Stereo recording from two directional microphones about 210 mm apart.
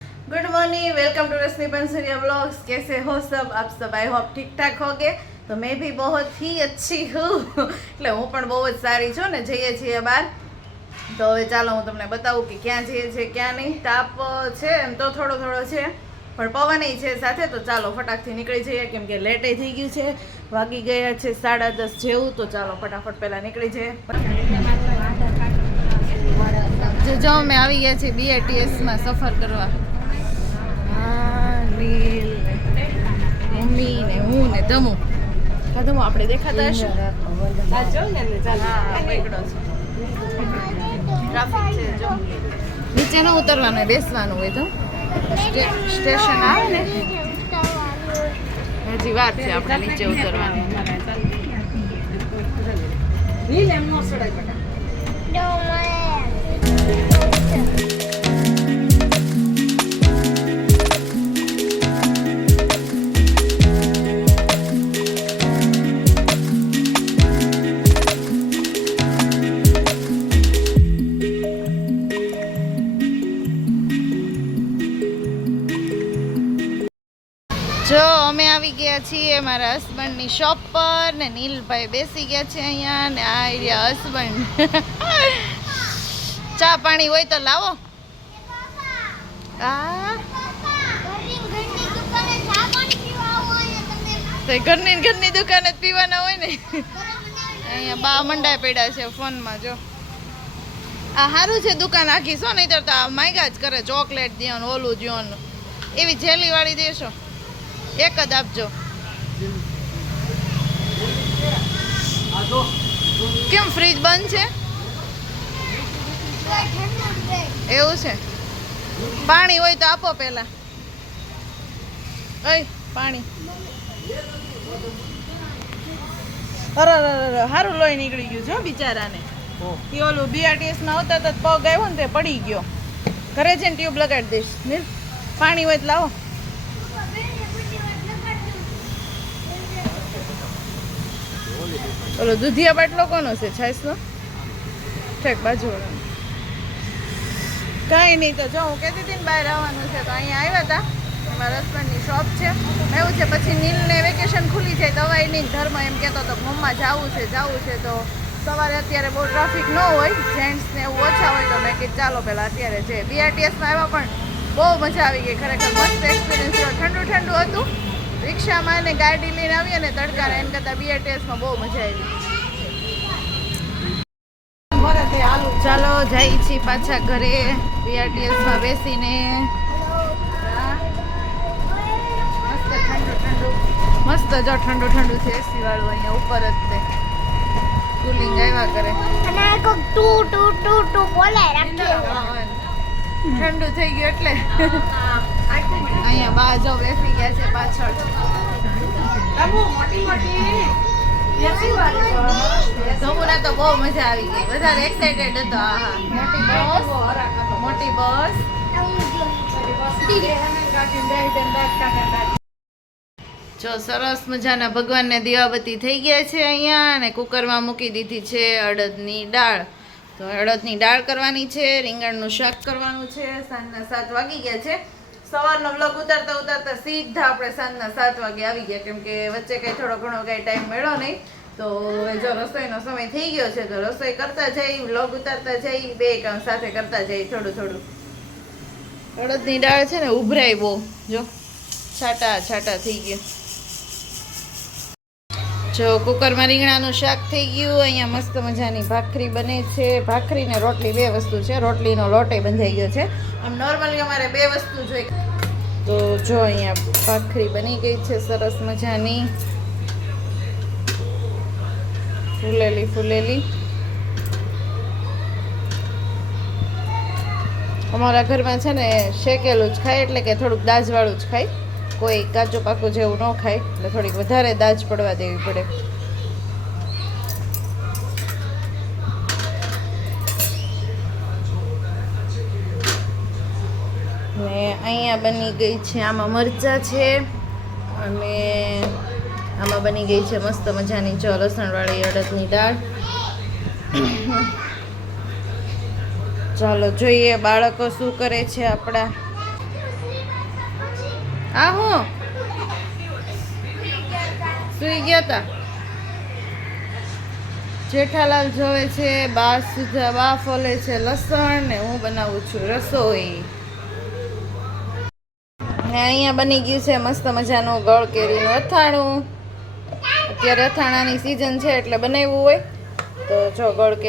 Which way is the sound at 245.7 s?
Centre (ahead or behind).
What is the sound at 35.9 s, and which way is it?
Speech, 30° right (ahead or behind).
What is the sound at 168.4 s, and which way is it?
A woman's voice, centre (ahead or behind).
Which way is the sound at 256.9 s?
Centre (ahead or behind).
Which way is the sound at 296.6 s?
10° left (ahead or behind).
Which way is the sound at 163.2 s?
Centre (ahead or behind).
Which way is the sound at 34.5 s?
50° right (ahead or behind).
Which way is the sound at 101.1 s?
20° right (ahead or behind).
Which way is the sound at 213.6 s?
Centre (ahead or behind).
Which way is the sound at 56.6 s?
Centre (ahead or behind).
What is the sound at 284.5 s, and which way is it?
Speech, 5° right (ahead or behind).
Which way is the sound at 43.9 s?
15° right (ahead or behind).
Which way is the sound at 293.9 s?
Centre (ahead or behind).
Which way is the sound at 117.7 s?
15° right (ahead or behind).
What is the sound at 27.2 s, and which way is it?
A woman's voice, 20° right (ahead or behind).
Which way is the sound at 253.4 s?
30° right (ahead or behind).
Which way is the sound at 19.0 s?
45° right (ahead or behind).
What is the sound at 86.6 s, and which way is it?
Speech, 5° right (ahead or behind).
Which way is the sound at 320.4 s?
Centre (ahead or behind).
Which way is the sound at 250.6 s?
5° left (ahead or behind).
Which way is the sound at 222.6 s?
50° right (ahead or behind).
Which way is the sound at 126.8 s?
15° right (ahead or behind).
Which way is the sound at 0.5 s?
Centre (ahead or behind).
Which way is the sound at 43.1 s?
40° right (ahead or behind).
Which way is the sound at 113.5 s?
10° right (ahead or behind).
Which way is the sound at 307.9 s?
Centre (ahead or behind).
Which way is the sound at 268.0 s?
Centre (ahead or behind).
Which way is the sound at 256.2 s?
15° right (ahead or behind).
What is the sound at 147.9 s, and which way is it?
A woman's voice, 30° right (ahead or behind).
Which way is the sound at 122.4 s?
25° right (ahead or behind).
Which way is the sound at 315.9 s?
5° right (ahead or behind).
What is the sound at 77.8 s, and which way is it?
Speech, 10° right (ahead or behind).